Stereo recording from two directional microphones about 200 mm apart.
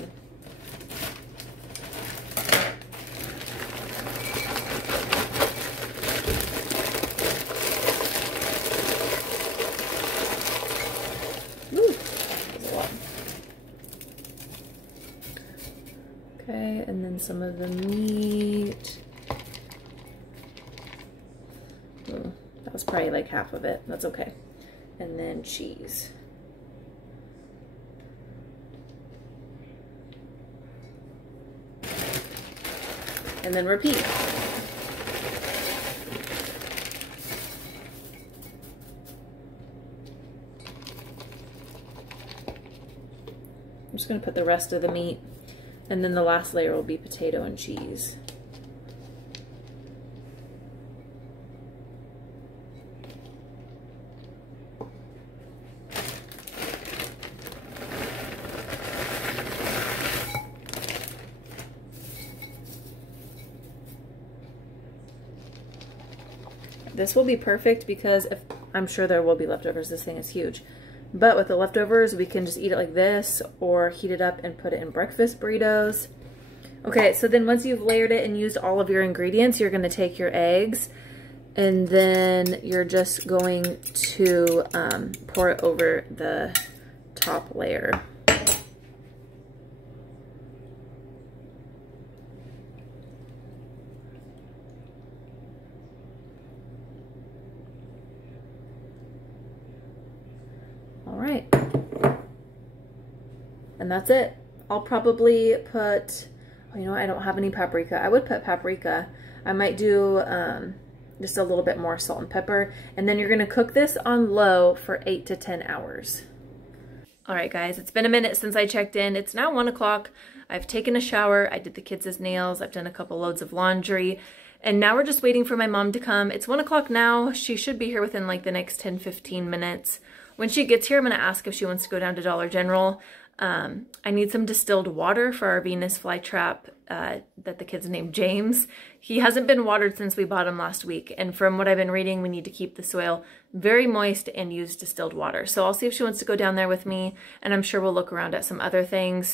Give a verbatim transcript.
Okay, and then some of the meat. Oh, that was probably like half of it. That's okay. And then cheese. And then repeat. I'm just going to put the rest of the meat, and then the last layer will be potato and cheese. This will be perfect because if, I'm sure there will be leftovers. This thing is huge. But with the leftovers, we can just eat it like this or heat it up and put it in breakfast burritos. Okay, so then once you've layered it and used all of your ingredients, you're going to take your eggs and then you're just going to um, pour it over the top layer. Alright, and that's it. I'll probably put, oh, you know what, I don't have any paprika. I would put paprika. I might do um, just a little bit more salt and pepper. And then you're going to cook this on low for eight to ten hours. Alright guys, it's been a minute since I checked in. It's now one o'clock. I've taken a shower. I did the kids' nails. I've done a couple loads of laundry. And now we're just waiting for my mom to come. It's one o'clock now. She should be here within like the next ten fifteen minutes. When she gets here, I'm going to ask if she wants to go down to Dollar General. Um, I need some distilled water for our Venus flytrap uh, that the kid's named James. He hasn't been watered since we bought him last week. And from what I've been reading, we need to keep the soil very moist and use distilled water. So I'll see if she wants to go down there with me. And I'm sure we'll look around at some other things.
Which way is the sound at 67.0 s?
40° left (ahead or behind).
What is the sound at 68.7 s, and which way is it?
Speech, 15° left (ahead or behind).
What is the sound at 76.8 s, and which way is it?
A woman's voice, centre (ahead or behind).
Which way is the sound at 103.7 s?
20° left (ahead or behind).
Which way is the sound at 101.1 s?
15° left (ahead or behind).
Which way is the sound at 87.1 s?
Centre (ahead or behind).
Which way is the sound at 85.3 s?
10° right (ahead or behind).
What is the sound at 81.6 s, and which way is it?
Speech, 20° right (ahead or behind).